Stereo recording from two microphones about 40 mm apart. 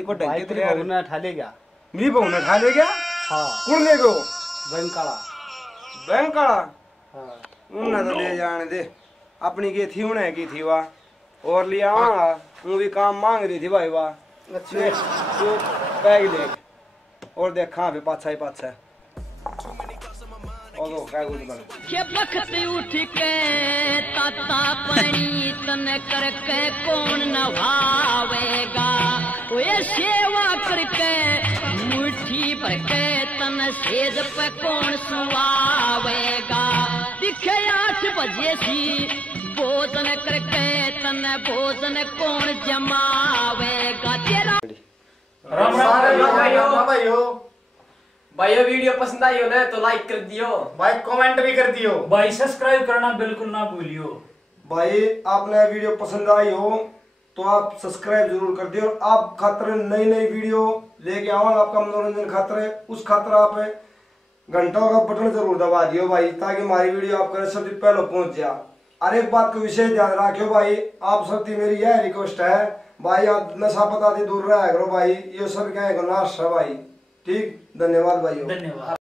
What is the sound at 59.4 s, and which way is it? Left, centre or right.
A man's voice, centre.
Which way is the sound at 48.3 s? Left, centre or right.
Centre.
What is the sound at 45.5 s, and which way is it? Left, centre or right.
A man's voice, centre.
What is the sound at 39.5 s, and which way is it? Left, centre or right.
Music, left.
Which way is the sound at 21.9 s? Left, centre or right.
Left.